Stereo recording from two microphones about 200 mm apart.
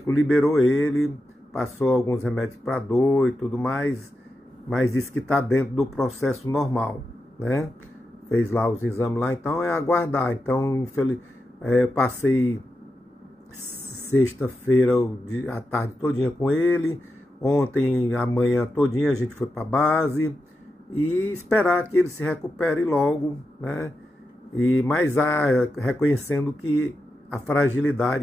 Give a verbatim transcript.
liberou ele, passou alguns remédios para dor e tudo mais, mas disse que está dentro do processo normal, né? Fez lá os exames lá, então é aguardar. Então, infeliz... é, passei sexta-feira a tarde todinha com ele, ontem a manhã todinha a gente foi para a base e esperar que ele se recupere logo, né? E mais a, reconhecendo que a fragilidade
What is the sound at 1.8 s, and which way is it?
Speech, 10° left (ahead or behind).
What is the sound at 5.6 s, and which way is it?
Speech, centre (ahead or behind).